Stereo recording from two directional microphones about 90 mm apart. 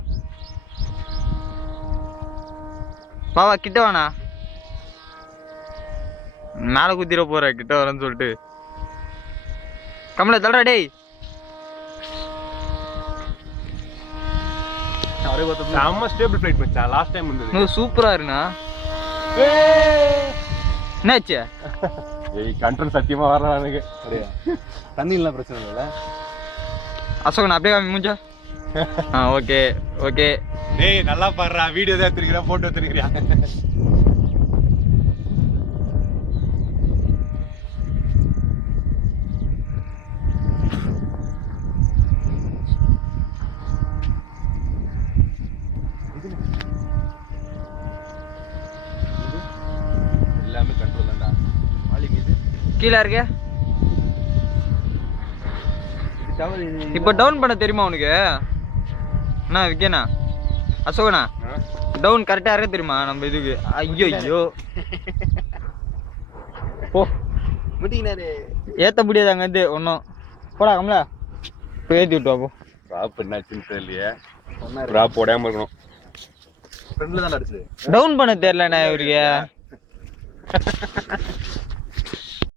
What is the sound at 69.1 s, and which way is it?
A man's voice, 25° left (ahead or behind).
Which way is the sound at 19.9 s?
25° right (ahead or behind).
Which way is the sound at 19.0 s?
5° right (ahead or behind).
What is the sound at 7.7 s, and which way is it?
Speech, 30° left (ahead or behind).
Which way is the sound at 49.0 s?
45° right (ahead or behind).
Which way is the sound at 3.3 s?
35° left (ahead or behind).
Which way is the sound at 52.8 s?
15° right (ahead or behind).